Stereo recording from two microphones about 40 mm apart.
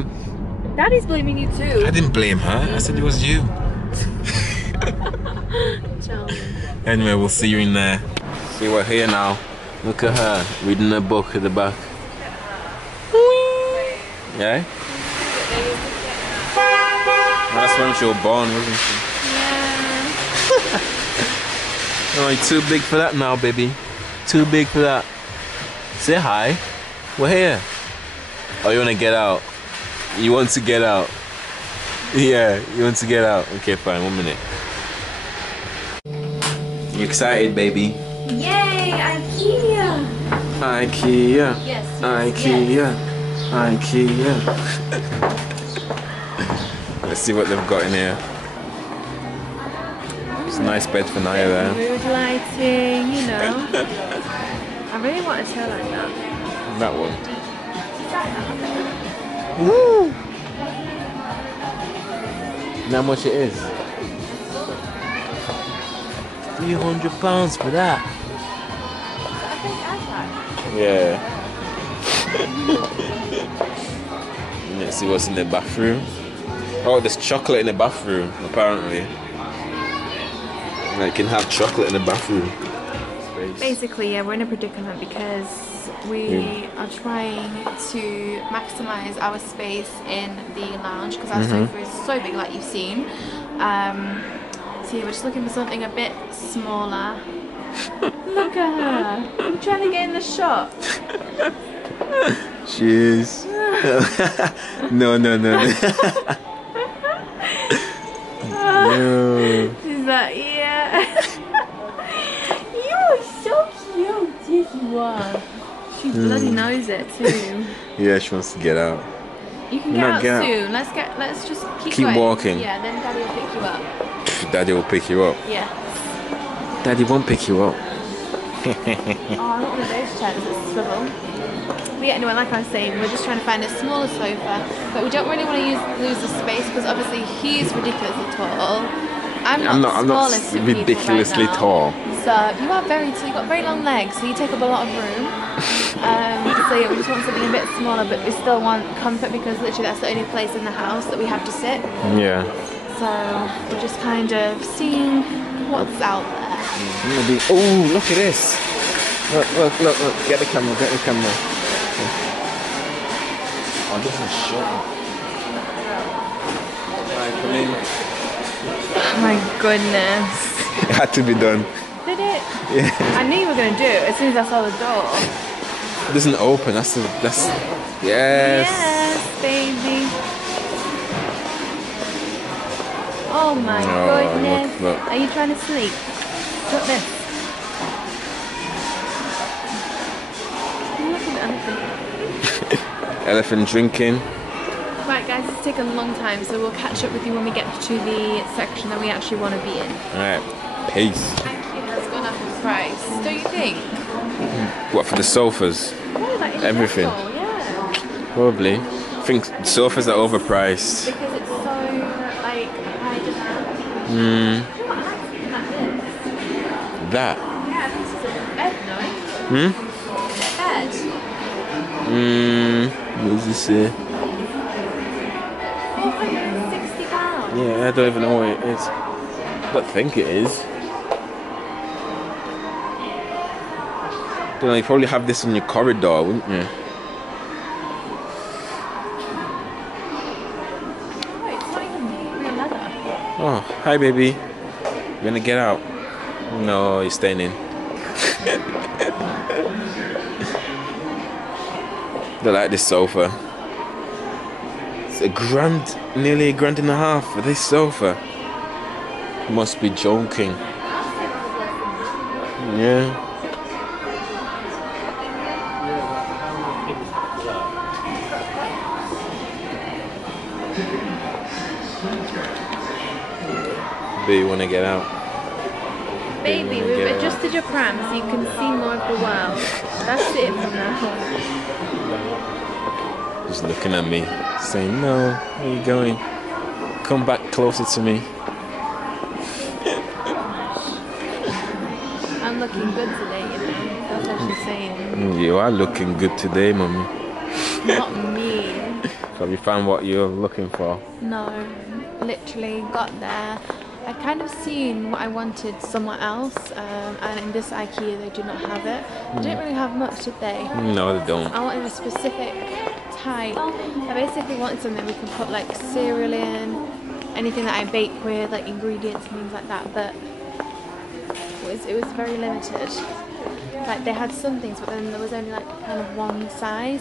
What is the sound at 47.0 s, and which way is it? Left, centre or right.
Speech, centre.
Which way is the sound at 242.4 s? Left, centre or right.
Centre.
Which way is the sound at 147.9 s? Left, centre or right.
Left.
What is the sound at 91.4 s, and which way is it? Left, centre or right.
Speech, centre.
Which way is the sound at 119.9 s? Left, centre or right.
Left.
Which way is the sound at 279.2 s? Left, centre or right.
Right.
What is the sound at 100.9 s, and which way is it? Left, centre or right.
A woman's voice, centre.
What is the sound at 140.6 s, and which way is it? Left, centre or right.
Speech, left.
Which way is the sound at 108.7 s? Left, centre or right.
Left.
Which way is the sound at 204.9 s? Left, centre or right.
Centre.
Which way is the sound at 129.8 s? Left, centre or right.
Left.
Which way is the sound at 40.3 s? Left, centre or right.
Centre.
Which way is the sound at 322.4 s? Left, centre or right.
Centre.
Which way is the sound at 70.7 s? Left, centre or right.
Left.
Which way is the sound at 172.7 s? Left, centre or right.
Centre.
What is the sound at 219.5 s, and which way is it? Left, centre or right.
Speech, centre.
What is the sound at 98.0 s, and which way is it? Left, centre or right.
A woman's voice, centre.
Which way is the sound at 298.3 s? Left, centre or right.
Right.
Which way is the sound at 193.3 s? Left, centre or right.
Centre.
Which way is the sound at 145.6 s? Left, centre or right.
Left.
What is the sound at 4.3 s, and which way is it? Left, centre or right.
Gasp, centre.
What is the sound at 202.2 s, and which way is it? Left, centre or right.
Music, centre.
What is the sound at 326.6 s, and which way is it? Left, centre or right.
A woman's voice, centre.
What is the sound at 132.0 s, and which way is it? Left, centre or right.
A woman's voice, left.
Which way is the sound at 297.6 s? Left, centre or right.
Centre.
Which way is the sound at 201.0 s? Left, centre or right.
Centre.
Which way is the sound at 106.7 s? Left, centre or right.
Left.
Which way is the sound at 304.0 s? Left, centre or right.
Centre.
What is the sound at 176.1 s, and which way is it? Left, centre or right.
Speech, centre.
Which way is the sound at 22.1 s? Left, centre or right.
Centre.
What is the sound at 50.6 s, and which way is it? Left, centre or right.
Speech, centre.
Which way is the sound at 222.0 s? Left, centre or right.
Centre.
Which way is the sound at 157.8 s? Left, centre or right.
Left.